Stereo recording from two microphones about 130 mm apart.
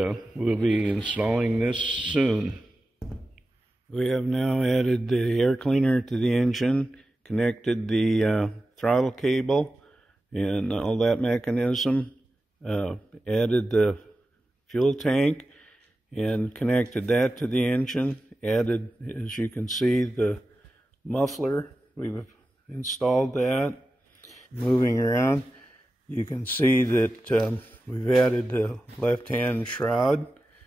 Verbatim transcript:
Uh, we'll be installing this soon. We have now added the air cleaner to the engine, connected the uh, throttle cable and all that mechanism, uh, added the fuel tank and connected that to the engine, added, as you can see, the muffler. We've installed that. Moving around, you can see that um, we've added the left-hand shroud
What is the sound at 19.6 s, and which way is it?
Speech, centre (ahead or behind).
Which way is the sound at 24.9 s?
25° left (ahead or behind).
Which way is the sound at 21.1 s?
5° left (ahead or behind).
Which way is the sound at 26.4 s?
15° left (ahead or behind).